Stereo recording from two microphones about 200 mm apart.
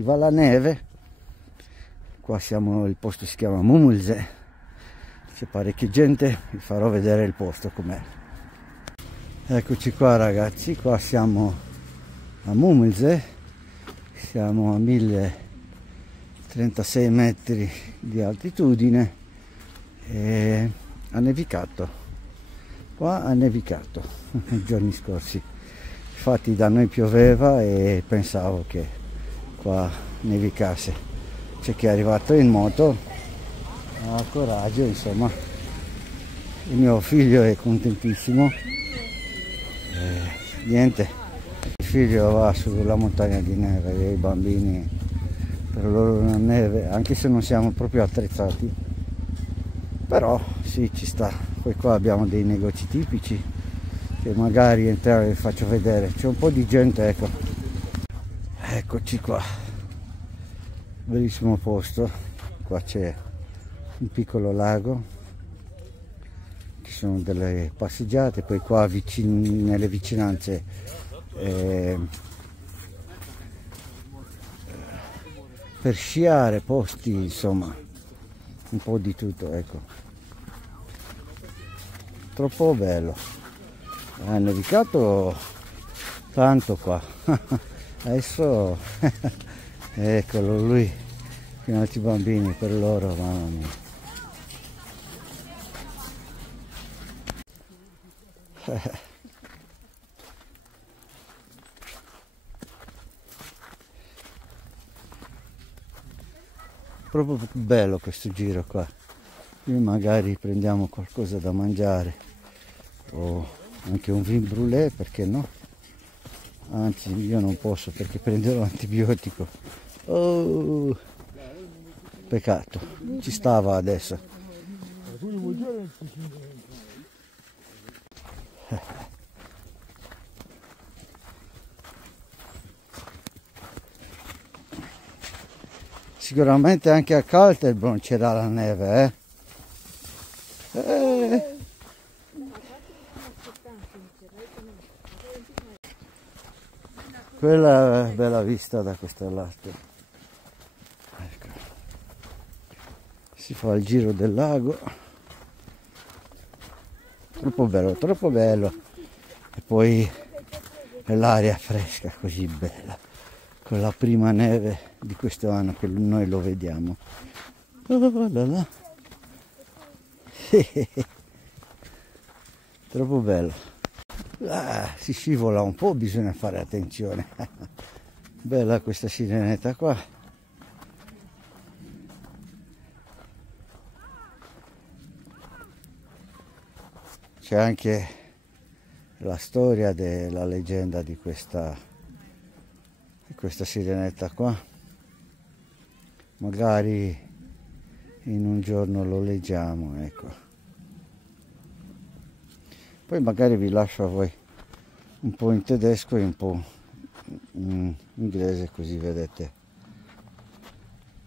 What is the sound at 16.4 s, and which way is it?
Speech, centre (ahead or behind).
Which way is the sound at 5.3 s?
10° left (ahead or behind).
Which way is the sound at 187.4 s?
Centre (ahead or behind).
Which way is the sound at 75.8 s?
Centre (ahead or behind).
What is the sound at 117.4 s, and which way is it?
Speech, 5° right (ahead or behind).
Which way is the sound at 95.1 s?
25° left (ahead or behind).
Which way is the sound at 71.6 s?
5° left (ahead or behind).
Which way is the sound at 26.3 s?
Centre (ahead or behind).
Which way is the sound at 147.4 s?
10° right (ahead or behind).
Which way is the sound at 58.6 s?
Centre (ahead or behind).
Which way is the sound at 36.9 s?
Centre (ahead or behind).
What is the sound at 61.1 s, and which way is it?
Speech, 10° left (ahead or behind).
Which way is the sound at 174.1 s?
5° left (ahead or behind).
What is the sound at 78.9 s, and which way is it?
Speech, 10° left (ahead or behind).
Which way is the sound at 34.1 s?
25° left (ahead or behind).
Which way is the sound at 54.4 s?
10° left (ahead or behind).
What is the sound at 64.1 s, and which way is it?
Speech, 15° left (ahead or behind).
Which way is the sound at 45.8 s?
15° right (ahead or behind).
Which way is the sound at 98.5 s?
5° right (ahead or behind).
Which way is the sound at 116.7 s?
5° left (ahead or behind).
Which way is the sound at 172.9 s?
Centre (ahead or behind).